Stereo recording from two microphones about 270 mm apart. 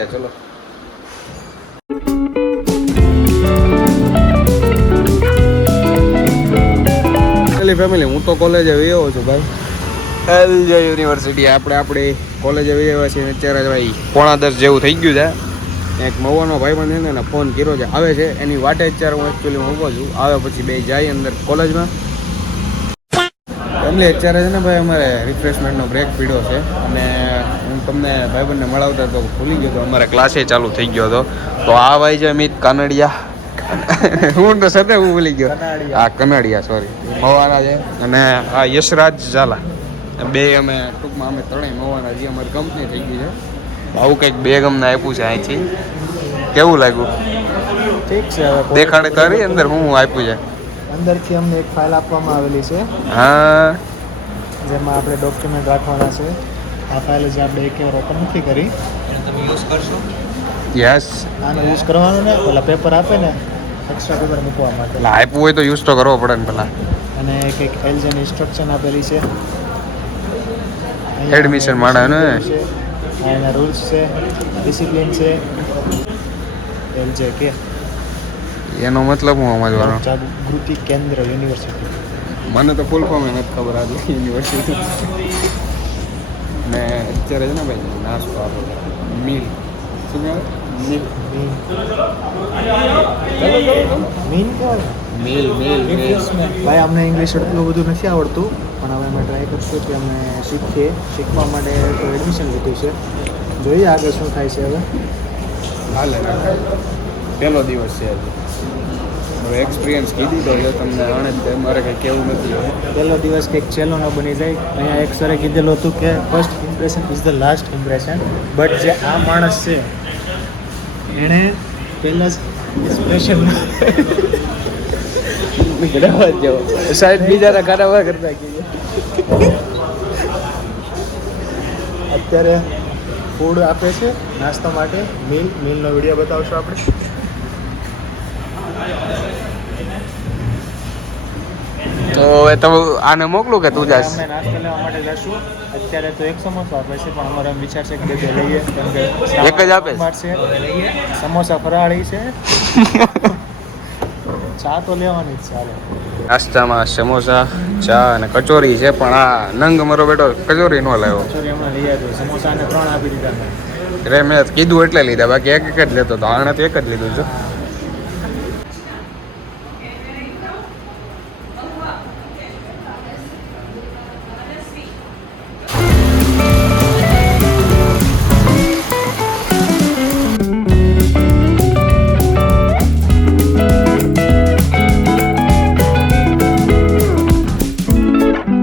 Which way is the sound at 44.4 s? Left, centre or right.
Centre.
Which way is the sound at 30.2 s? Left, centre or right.
Centre.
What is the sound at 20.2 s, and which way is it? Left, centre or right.
Speech, centre.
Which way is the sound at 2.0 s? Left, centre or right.
Centre.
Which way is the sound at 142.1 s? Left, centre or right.
Centre.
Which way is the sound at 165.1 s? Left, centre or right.
Centre.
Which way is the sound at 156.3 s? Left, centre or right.
Centre.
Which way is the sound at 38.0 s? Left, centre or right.
Centre.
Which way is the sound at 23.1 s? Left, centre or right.
Centre.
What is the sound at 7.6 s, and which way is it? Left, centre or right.
Speech, centre.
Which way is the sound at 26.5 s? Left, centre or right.
Centre.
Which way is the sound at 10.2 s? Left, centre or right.
Centre.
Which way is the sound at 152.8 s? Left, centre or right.
Centre.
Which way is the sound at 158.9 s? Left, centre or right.
Centre.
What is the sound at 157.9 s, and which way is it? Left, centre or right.
Speech, centre.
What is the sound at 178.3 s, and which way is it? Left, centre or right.
Music, centre.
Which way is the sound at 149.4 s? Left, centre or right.
Centre.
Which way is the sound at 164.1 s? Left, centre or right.
Centre.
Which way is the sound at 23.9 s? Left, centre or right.
Centre.